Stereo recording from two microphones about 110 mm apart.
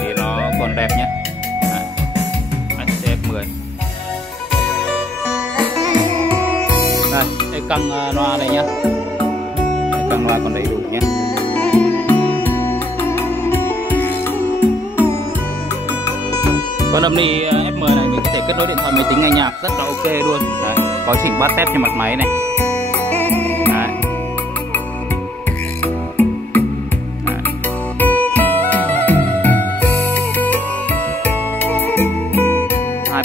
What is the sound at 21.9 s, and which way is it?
Speech, 20° right (ahead or behind).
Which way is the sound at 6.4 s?
20° left (ahead or behind).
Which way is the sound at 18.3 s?
40° right (ahead or behind).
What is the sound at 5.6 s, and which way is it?
Music, 40° right (ahead or behind).